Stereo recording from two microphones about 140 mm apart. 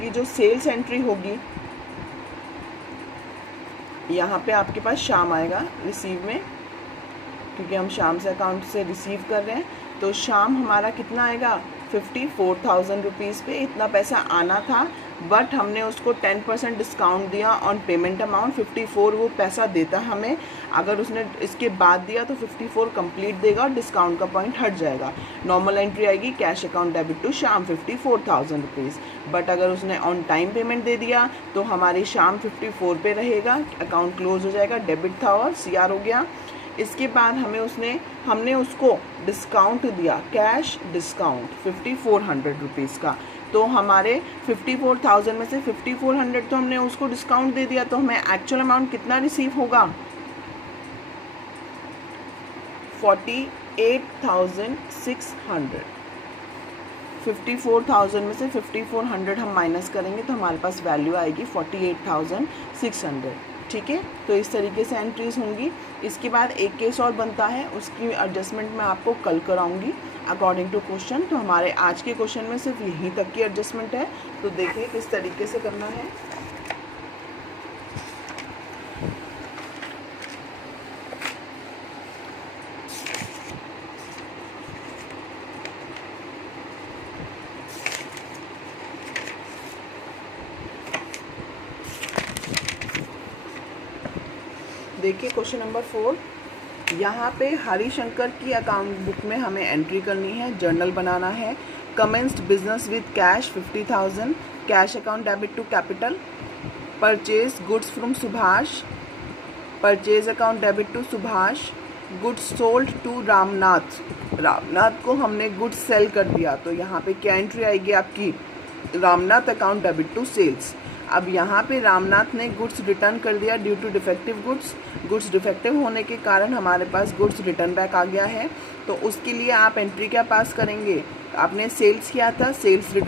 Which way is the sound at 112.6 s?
25° left (ahead or behind).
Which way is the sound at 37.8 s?
50° left (ahead or behind).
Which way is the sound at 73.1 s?
40° left (ahead or behind).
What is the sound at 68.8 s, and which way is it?
Speech, 40° left (ahead or behind).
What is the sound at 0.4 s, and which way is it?
Speech, 55° left (ahead or behind).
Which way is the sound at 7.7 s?
50° left (ahead or behind).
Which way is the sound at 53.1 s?
55° left (ahead or behind).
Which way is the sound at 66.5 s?
35° left (ahead or behind).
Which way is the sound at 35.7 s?
40° left (ahead or behind).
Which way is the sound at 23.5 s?
45° left (ahead or behind).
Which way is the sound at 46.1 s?
50° left (ahead or behind).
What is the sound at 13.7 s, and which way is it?
Speech, 50° left (ahead or behind).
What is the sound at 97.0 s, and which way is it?
Speech, 20° left (ahead or behind).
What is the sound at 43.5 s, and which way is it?
Speech, 40° left (ahead or behind).